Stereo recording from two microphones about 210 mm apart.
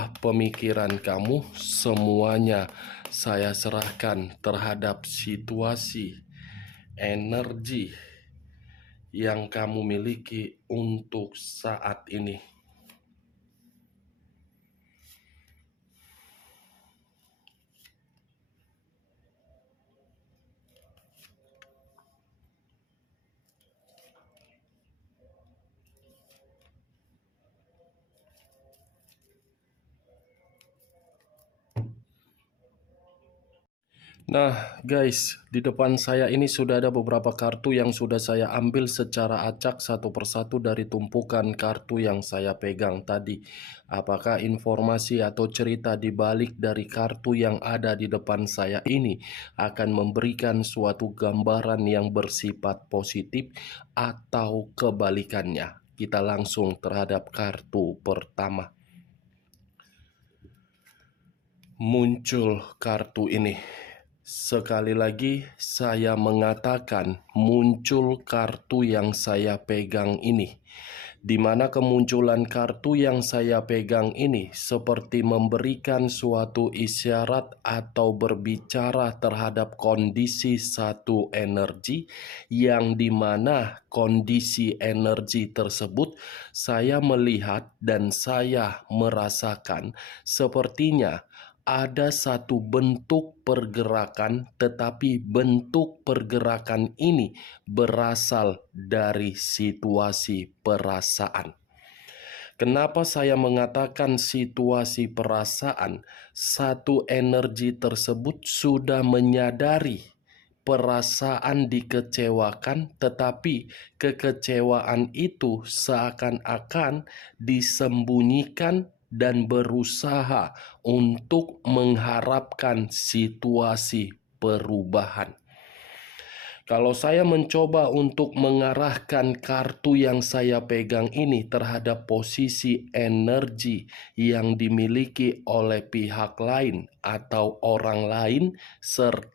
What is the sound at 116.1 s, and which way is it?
Speech, 45° left (ahead or behind).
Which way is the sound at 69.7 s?
45° left (ahead or behind).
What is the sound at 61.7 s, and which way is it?
Speech, 55° left (ahead or behind).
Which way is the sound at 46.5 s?
45° left (ahead or behind).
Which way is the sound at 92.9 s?
45° left (ahead or behind).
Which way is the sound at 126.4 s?
45° left (ahead or behind).